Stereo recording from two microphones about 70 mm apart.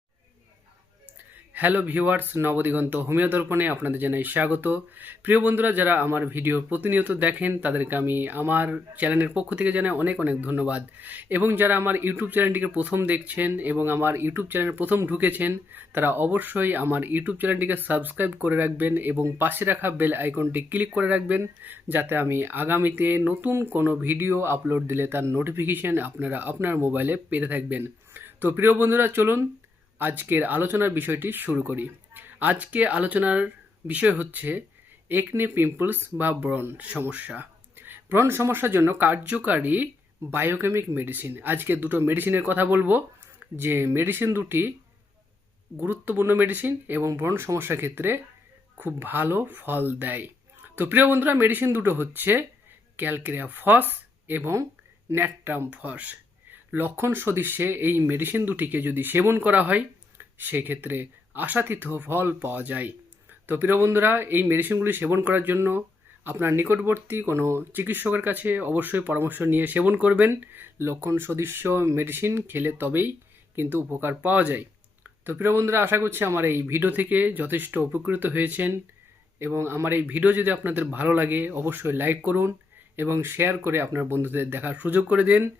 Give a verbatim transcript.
Hello viewers, Nabadiganta homeo দর্পণে আপনাদের জানাই স্বাগত। প্রিয় বন্ধুরা, যারা আমার ভিডিও প্রতিনিয়ত দেখেন তাদেরকে আমি আমার চ্যানেলের পক্ষ থেকে জানাই অনেক অনেক ধন্যবাদ। এবং যারা আমার ইউটিউব চ্যানেলটিকে প্রথম দেখছেন এবং আমার ইউটিউব চ্যানেলে প্রথম ঢুকেছেন তারা অবশ্যই আমার ইউটিউব চ্যানেলটিকে সাবস্ক্রাইব করে রাখবেন এবং পাশে রাখা বেল আইকনটি ক্লিক করে রাখবেন, যাতে আমি আগামীতে নতুন কোনো ভিডিও আপলোড দিলে তার নোটিফিকেশান আপনারা আপনার মোবাইলে পেতে থাকবেন। তো প্রিয় বন্ধুরা, চলুন আজকের আলোচনার বিষয়টি শুরু করি। আজকে আলোচনার বিষয় হচ্ছে একনে পিম্পলস বা ব্রণ সমস্যা। ব্রণ সমস্যার জন্য কার্যকারী বায়োকেমিক মেডিসিন। আজকে দুটো মেডিসিনের কথা বলবো, যে মেডিসিন দুটি গুরুত্বপূর্ণ মেডিসিন এবং ব্রণ সমস্যার ক্ষেত্রে খুব ভালো ফল দেয়। তো প্রিয় বন্ধুরা, মেডিসিন দুটো হচ্ছে ক্যালকেরিয়া ফস এবং ন্যাট্রাম ফস। লক্ষণ সদৃশ্যে এই মেডিসিন দুটিকে যদি সেবন করা হয় সেক্ষেত্রে আশাতীত ফল পাওয়া যায়। তো প্রিয় বন্ধুরা, এই মেডিসিনগুলি সেবন করার জন্য আপনার নিকটবর্তী কোনো চিকিৎসকের কাছে অবশ্যই পরামর্শ নিয়ে সেবন করবেন। লক্ষণ সদৃশ্য মেডিসিন খেলে তবেই কিন্তু উপকার পাওয়া যায়। তো প্রিয় বন্ধুরা, আশা করছি আমার এই ভিডিও থেকে যথেষ্ট উপকৃত হয়েছেন এবং আমার এই ভিডিও যদি আপনাদের ভালো লাগে অবশ্যই লাইক করুন এবং শেয়ার করে আপনার বন্ধুদের দেখার সুযোগ করে দিন।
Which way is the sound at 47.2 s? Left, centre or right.
Right.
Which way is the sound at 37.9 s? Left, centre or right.
Right.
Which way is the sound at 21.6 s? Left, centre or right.
Right.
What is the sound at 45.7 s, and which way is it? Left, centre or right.
Speech, right.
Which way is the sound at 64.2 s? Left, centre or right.
Right.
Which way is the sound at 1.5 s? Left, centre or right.
Right.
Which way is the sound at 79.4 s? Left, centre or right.
Right.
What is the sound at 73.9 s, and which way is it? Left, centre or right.
Speech, right.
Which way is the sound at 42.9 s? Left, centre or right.
Right.